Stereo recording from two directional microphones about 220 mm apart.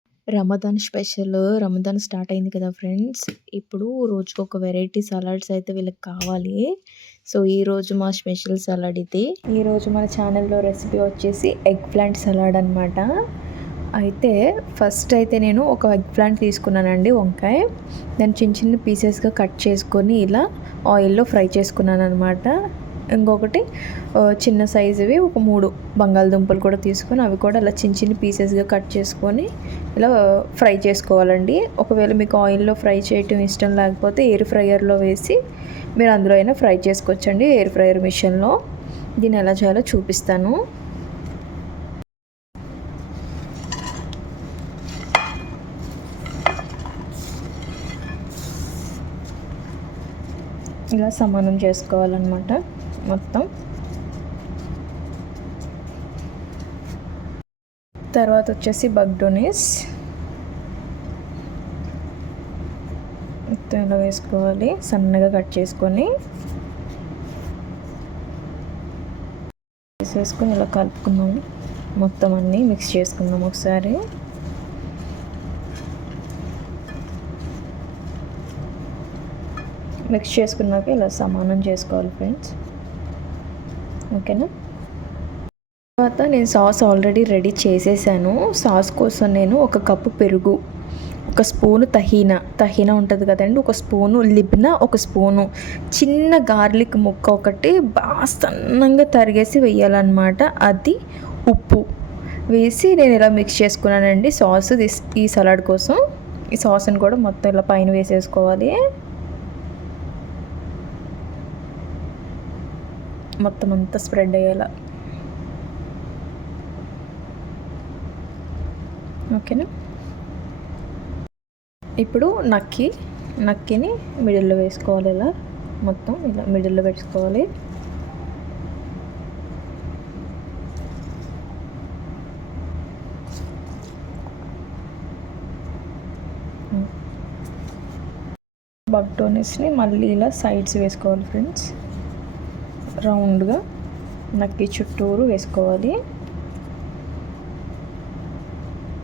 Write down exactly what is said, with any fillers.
Ramadan special Ramadan start అయింది కదా friends. ఇప్పుడు రోజుకొక వెరైటీ సలాడ్స్ అయితే వీళ్ళకి కావాలి. సో ఈరోజు మా స్పెషల్ సలాడ్ ఇది. ఈరోజు మన ఛానల్లో రెసిపీ వచ్చేసి ఎగ్ ప్లాంట్ సలాడ్ అనమాట. అయితే ఫస్ట్ అయితే నేను ఒక ఎగ్ ప్లాంట్ తీసుకున్నానండి, వంకాయ. దాన్ని చిన్న చిన్న పీసెస్గా కట్ చేసుకొని ఇలా ఆయిల్లో ఫ్రై చేసుకున్నాను అనమాట. ఇంకొకటి చిన్న సైజువి ఒక మూడు బంగాళదుంపలు కూడా తీసుకొని అవి కూడా అలా చిన్న చిన్న పీసెస్గా కట్ చేసుకొని ఇలా ఫ్రై చేసుకోవాలండి. ఒకవేళ మీకు ఆయిల్లో ఫ్రై చేయటం ఇష్టం లేకపోతే ఎయిర్ ఫ్రైయర్లో వేసి మీరు అందులో అయినా ఫ్రై చేసుకోవచ్చండి, ఎయిర్ ఫ్రైయర్ మిషన్లో. దీన్ని ఎలా చేయాలో చూపిస్తాను. ఇలా సమానం చేసుకోవాలన్నమాట మొత్తం. తర్వాత వచ్చేసి బగ్డోనిస్ మొత్తం ఇలా వేసుకోవాలి, సన్నగా కట్ చేసుకొని వేసేసుకొని ఇలా కలుపుకున్నాము. మొత్తం అన్నీ మిక్స్ చేసుకుందాం ఒకసారి. మిక్స్ చేసుకున్నాక ఇలా సమానం చేసుకోవాలి ఫ్రెండ్స్, ఓకేనా. తర్వాత నేను సాస్ ఆల్రెడీ రెడీ చేసేసాను. సాస్ కోసం నేను ఒక కప్పు పెరుగు, ఒక స్పూను తహీనా తహీనా ఉంటుంది కదండి, ఒక స్పూను లిబ్నా, ఒక స్పూను చిన్న గార్లిక్ ముక్క ఒకటి బాగా సన్నంగా తరిగేసి వేయాలన్నమాట. అది ఉప్పు వేసి నేను ఇలా మిక్స్ చేసుకున్నానండి సాస్ ఈ సలాడ్ కోసం. ఈ సాస్ని కూడా మొత్తం ఇలా పైన వేసేసుకోవాలి. మొత్తం అంతా స్ప్రెడ్ అయ్యేలా, ఓకేనా. ఇప్పుడు నక్కి నక్కిని మిడిల్లో వేసుకోవాలి. ఇలా మొత్తం ఇలా మిడిల్లో పెట్టుకోవాలి. బగ్డోనిస్ని మళ్ళీ ఇలా సైడ్స్ వేసుకోవాలి ఫ్రెండ్స్. రౌండ్గా నక్కి చుట్టూరు వేసుకోవాలి.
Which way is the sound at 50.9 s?
35° right (ahead or behind).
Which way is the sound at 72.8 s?
35° right (ahead or behind).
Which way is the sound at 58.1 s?
40° right (ahead or behind).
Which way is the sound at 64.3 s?
40° right (ahead or behind).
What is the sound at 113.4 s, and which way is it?
Speech, 40° right (ahead or behind).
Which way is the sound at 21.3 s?
45° right (ahead or behind).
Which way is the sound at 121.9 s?
45° right (ahead or behind).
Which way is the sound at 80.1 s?
35° right (ahead or behind).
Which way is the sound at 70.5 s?
35° right (ahead or behind).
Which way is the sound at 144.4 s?
40° right (ahead or behind).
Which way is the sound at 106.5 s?
40° right (ahead or behind).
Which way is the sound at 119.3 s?
40° right (ahead or behind).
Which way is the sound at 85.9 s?
40° right (ahead or behind).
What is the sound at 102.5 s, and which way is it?
A woman's voice, 40° right (ahead or behind).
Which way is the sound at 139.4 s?
45° right (ahead or behind).